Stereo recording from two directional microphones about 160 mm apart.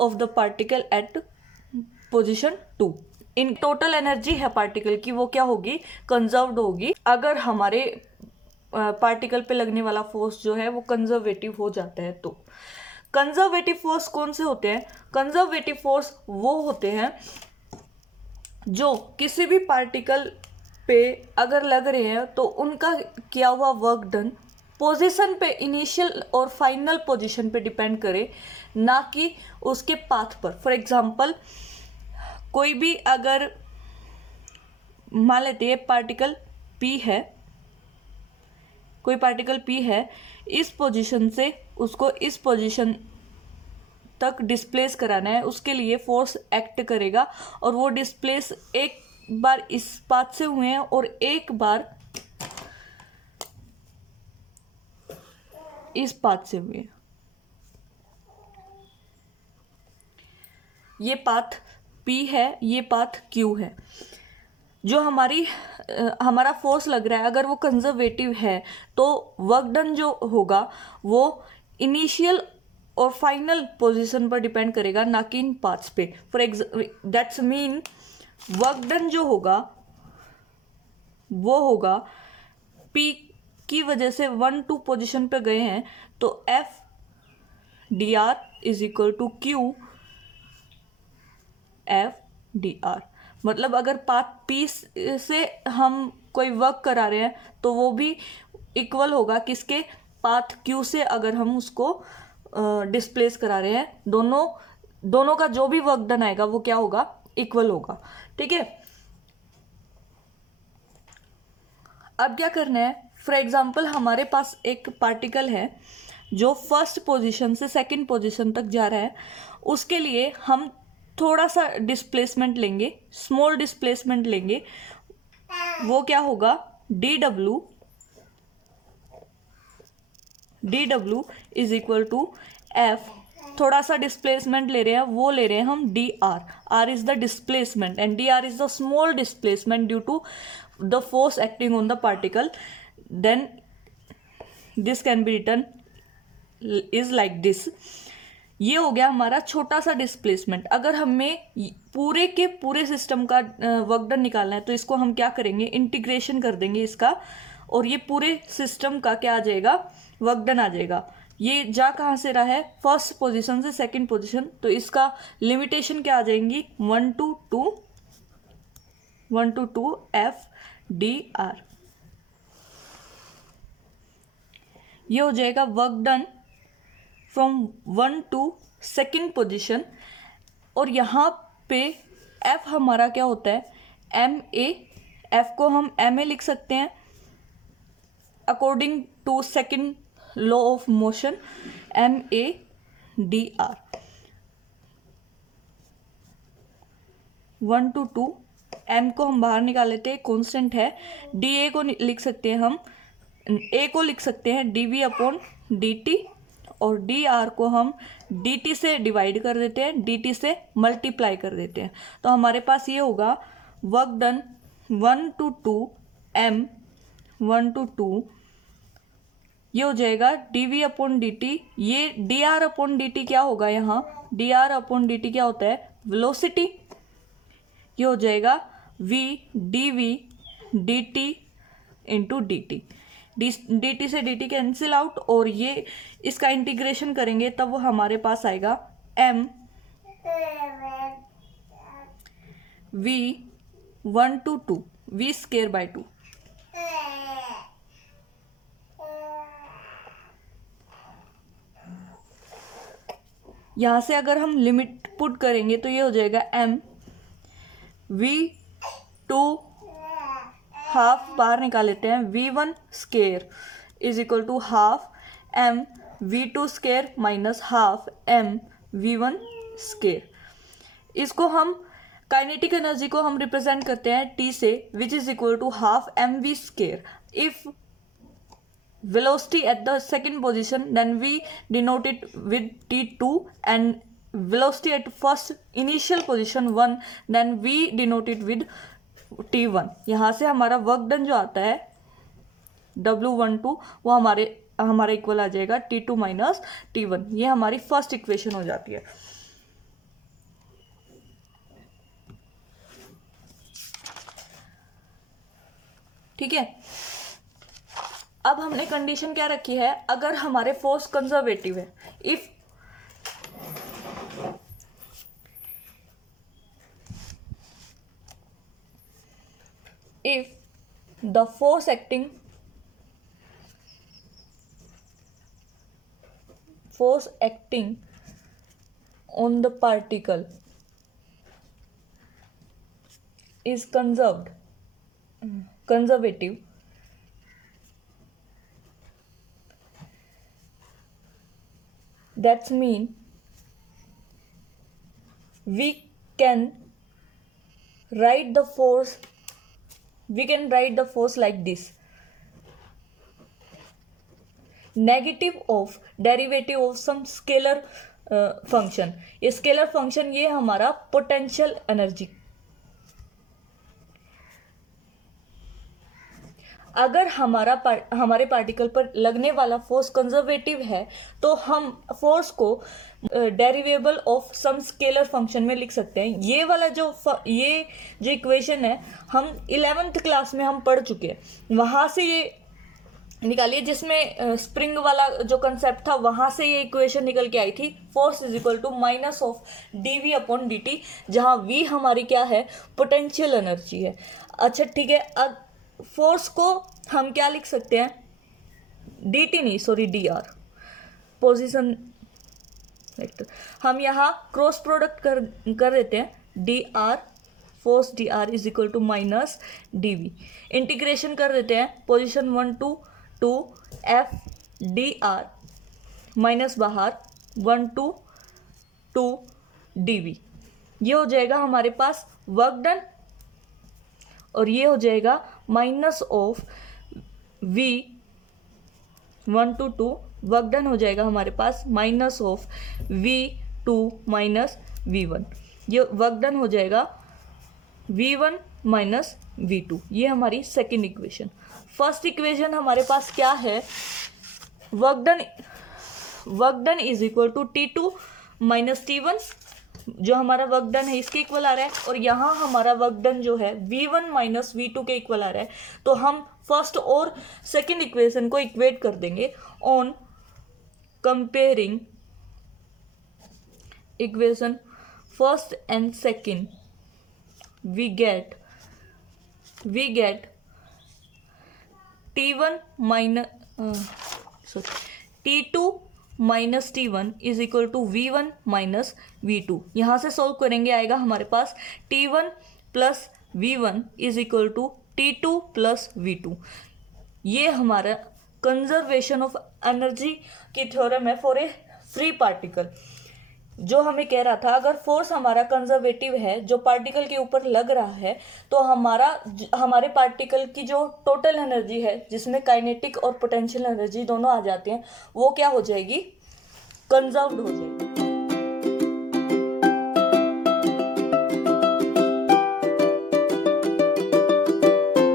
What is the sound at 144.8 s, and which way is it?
Speech, 40° right (ahead or behind).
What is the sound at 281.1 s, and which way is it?
A woman's voice, 25° right (ahead or behind).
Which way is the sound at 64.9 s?
35° right (ahead or behind).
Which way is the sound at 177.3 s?
45° right (ahead or behind).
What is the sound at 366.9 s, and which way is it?
A woman's voice, 45° right (ahead or behind).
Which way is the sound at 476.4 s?
65° right (ahead or behind).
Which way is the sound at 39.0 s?
40° right (ahead or behind).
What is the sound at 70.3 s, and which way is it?
Speech, 30° right (ahead or behind).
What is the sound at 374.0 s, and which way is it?
Speech, 10° right (ahead or behind).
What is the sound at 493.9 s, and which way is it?
A woman's voice, 45° right (ahead or behind).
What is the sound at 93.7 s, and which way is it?
Speech, 35° right (ahead or behind).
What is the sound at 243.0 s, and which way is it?
Speech, 35° right (ahead or behind).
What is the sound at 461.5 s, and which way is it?
Speech, 55° right (ahead or behind).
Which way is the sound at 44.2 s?
40° right (ahead or behind).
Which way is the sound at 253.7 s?
35° right (ahead or behind).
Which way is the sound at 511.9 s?
10° left (ahead or behind).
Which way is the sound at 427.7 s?
55° right (ahead or behind).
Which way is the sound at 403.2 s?
55° right (ahead or behind).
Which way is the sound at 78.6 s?
40° right (ahead or behind).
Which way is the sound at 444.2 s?
10° right (ahead or behind).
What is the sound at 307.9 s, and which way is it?
Speech, 25° right (ahead or behind).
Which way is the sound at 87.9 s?
35° right (ahead or behind).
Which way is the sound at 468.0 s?
55° right (ahead or behind).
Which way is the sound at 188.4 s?
35° right (ahead or behind).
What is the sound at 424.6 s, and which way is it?
Speech, 55° right (ahead or behind).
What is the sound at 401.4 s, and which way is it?
Speech, 55° right (ahead or behind).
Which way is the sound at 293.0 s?
25° right (ahead or behind).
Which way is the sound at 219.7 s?
35° right (ahead or behind).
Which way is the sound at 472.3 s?
60° right (ahead or behind).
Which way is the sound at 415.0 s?
55° right (ahead or behind).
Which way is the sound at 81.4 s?
40° right (ahead or behind).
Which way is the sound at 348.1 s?
45° right (ahead or behind).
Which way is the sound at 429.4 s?
60° right (ahead or behind).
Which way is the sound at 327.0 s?
40° right (ahead or behind).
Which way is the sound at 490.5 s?
25° right (ahead or behind).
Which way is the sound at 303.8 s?
20° left (ahead or behind).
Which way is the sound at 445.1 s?
25° right (ahead or behind).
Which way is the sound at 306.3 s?
25° right (ahead or behind).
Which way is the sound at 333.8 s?
45° right (ahead or behind).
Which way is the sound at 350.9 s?
50° right (ahead or behind).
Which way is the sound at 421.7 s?
55° right (ahead or behind).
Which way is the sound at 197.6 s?
40° right (ahead or behind).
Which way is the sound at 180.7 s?
40° right (ahead or behind).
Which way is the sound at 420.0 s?
55° right (ahead or behind).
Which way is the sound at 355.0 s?
45° right (ahead or behind).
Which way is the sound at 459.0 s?
40° right (ahead or behind).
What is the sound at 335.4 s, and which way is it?
Speech, 45° right (ahead or behind).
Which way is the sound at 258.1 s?
30° right (ahead or behind).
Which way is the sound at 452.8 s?
45° right (ahead or behind).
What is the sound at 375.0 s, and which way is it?
A woman's voice, 40° right (ahead or behind).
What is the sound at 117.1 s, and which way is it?
Speech, 40° right (ahead or behind).